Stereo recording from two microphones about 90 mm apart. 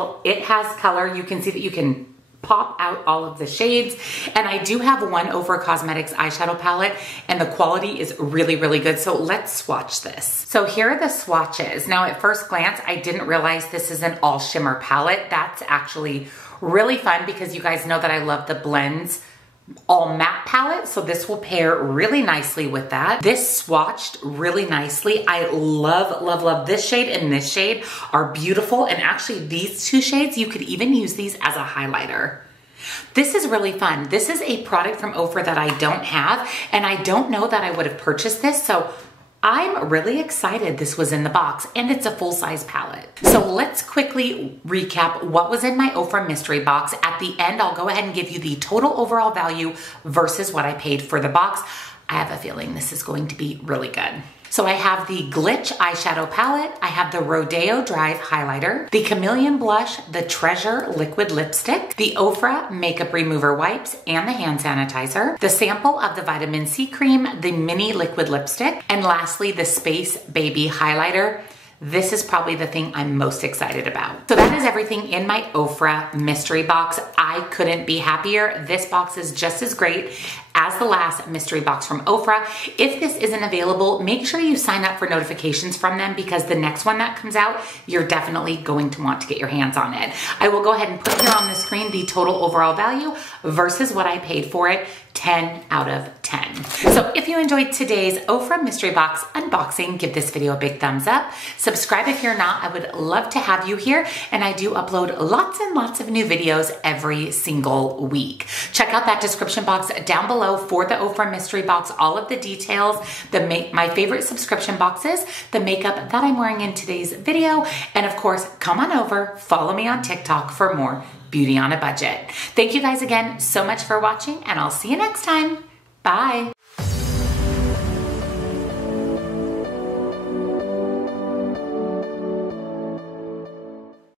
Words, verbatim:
It has color. You can see that you can pop out all of the shades. And I do have one Ofra Cosmetics eyeshadow palette, and the quality is really, really good. So let's swatch this. So here are the swatches. Now at first glance, I didn't realize this is an all shimmer palette. That's actually really fun because you guys know that I love the blends all matte palette, so this will pair really nicely with that. This swatched really nicely. I love, love, love this shade and this shade are beautiful, and actually these two shades, you could even use these as a highlighter. This is really fun. This is a product from Ofra that I don't have, and I don't know that I would have purchased this, so I'm really excited this was in the box, and it's a full-size palette. So let's quickly recap what was in my Ofra mystery box. At the end, I'll go ahead and give you the total overall value versus what I paid for the box. I have a feeling this is going to be really good. So I have the Glitch eyeshadow palette, I have the Rodeo Drive highlighter, the Chameleon blush, the Treasure liquid lipstick, the Ofra makeup remover wipes and the hand sanitizer, the sample of the vitamin C cream, the mini liquid lipstick, and lastly the Space Baby highlighter. This is probably the thing I'm most excited about. So that is everything in my Ofra mystery box. I couldn't be happier. This box is just as great as the last mystery box from Ofra. If this isn't available, make sure you sign up for notifications from them because the next one that comes out, you're definitely going to want to get your hands on it. I will go ahead and put here on the screen the total overall value versus what I paid for it. ten out of ten. So if you enjoyed today's Ofra mystery box unboxing, give this video a big thumbs up. Subscribe if you're not. I would love to have you here, and I do upload lots and lots of new videos every single week. Check out that description box down below for the Ofra mystery box, all of the details, the my favorite subscription boxes, the makeup that I'm wearing in today's video, and of course, come on over, follow me on TikTok for more beauty on a budget. Thank you guys again so much for watching, and I'll see you next time. Bye.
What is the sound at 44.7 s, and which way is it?
A woman's voice, 5° right (ahead or behind).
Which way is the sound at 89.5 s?
10° right (ahead or behind).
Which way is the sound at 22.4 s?
Centre (ahead or behind).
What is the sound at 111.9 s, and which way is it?
Speech, 5° right (ahead or behind).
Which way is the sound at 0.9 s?
20° left (ahead or behind).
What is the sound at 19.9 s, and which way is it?
A woman's voice, 5° left (ahead or behind).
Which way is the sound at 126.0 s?
5° right (ahead or behind).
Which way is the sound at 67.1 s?
Centre (ahead or behind).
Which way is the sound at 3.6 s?
Centre (ahead or behind).